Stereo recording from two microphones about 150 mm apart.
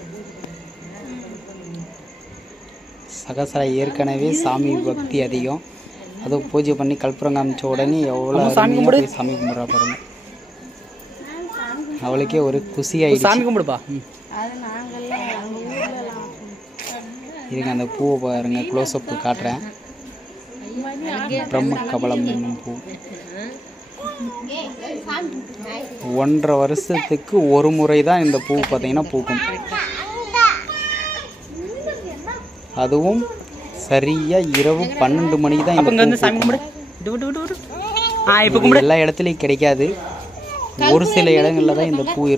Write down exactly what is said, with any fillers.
சகசர ஏற்கனவே சாமி பக்தி அதிகம், அதுவும் பூஜை பண்ணி கற்பூரம் காமிச்ச உடனே எவ்வளோ சாமி கும்பிடு சாமி கும்பிட்றா பாருங்க. அவளுக்கே ஒரு குசி ஆகிடுச்சு. சாமி கும்பிடுப்பா. இதுங்க அந்த பூவை பாருங்க, க்ளோஸ்அப் காட்டுறேன். பிரம்ம கபலம் என்னும் பூ ஒன்றரை வருஷத்துக்கு ஒரு முறை தான் இந்த பூ பார்த்தீங்கன்னா பூக்கும். அதுவும் சரியா இரவு பன்னெண்டு மணிக்கு தான் இந்த எல்லா இடத்துலையும் கிடைக்காது. ஒரு சில இடங்கள்ல தான் இந்த பூ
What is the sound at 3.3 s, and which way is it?
Speech, centre (ahead or behind).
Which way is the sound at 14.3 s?
65° left (ahead or behind).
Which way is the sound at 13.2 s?
15° right (ahead or behind).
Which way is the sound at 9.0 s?
Centre (ahead or behind).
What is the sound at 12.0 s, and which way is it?
Speech, centre (ahead or behind).